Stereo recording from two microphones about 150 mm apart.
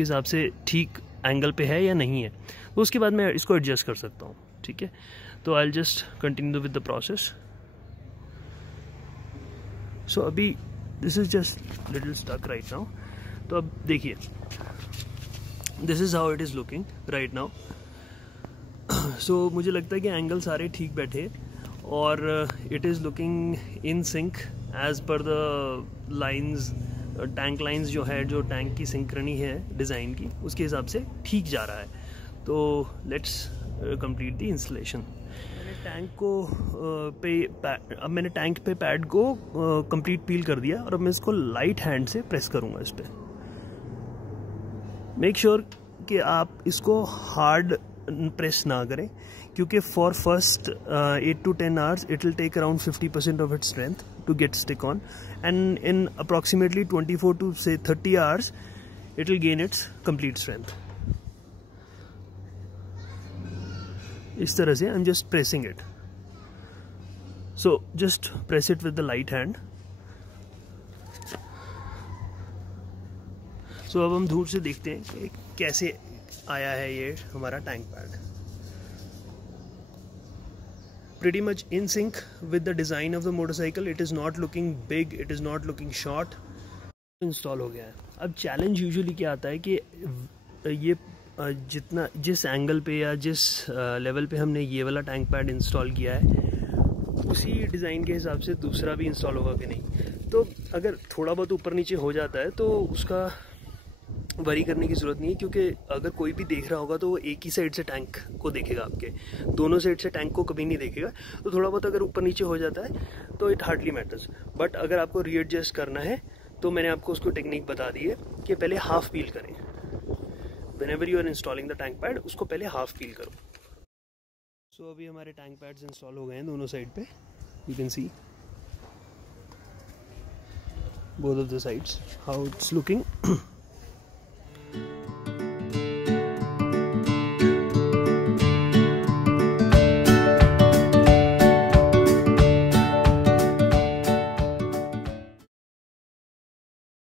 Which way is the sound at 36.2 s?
20° left (ahead or behind).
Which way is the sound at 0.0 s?
5° left (ahead or behind).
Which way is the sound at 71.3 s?
Centre (ahead or behind).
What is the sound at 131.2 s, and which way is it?
Speech, 10° right (ahead or behind).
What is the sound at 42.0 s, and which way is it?
Speech, 15° left (ahead or behind).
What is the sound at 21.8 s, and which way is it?
Speech, 5° left (ahead or behind).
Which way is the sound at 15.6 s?
5° left (ahead or behind).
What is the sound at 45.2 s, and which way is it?
Speech, 15° left (ahead or behind).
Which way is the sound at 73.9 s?
5° right (ahead or behind).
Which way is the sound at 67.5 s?
15° left (ahead or behind).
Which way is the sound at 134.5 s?
Centre (ahead or behind).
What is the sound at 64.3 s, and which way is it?
Speech, 15° left (ahead or behind).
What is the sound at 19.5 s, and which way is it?
Speech, 10° left (ahead or behind).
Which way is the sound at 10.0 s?
20° left (ahead or behind).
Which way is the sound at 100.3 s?
15° left (ahead or behind).